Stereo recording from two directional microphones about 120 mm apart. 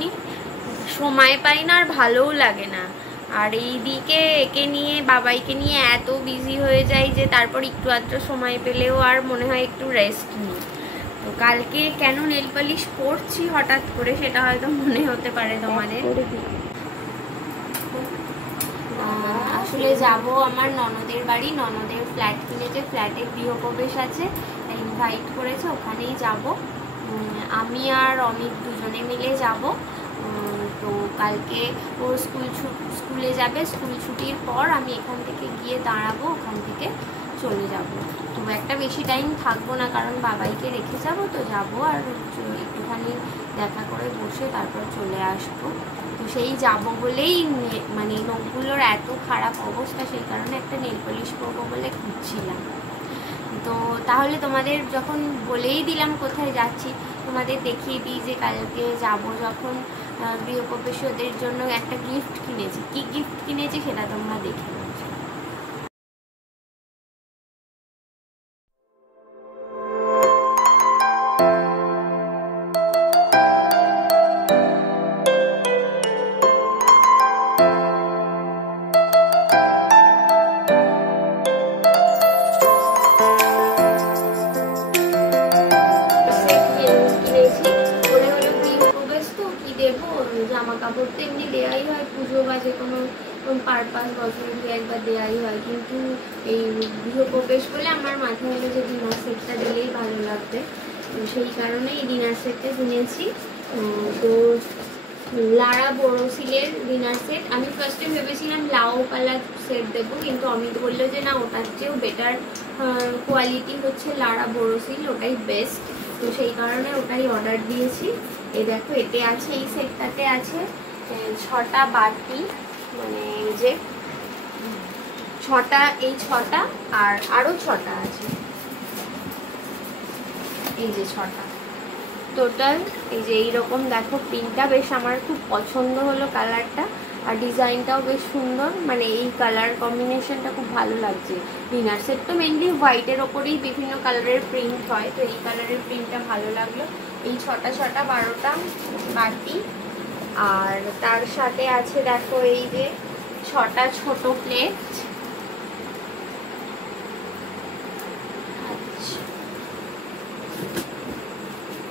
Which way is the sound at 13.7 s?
20° right (ahead or behind).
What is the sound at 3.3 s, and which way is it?
Child singing, 5° right (ahead or behind).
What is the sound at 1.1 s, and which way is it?
A woman's voice, 5° right (ahead or behind).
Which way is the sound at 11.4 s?
20° right (ahead or behind).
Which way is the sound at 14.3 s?
15° right (ahead or behind).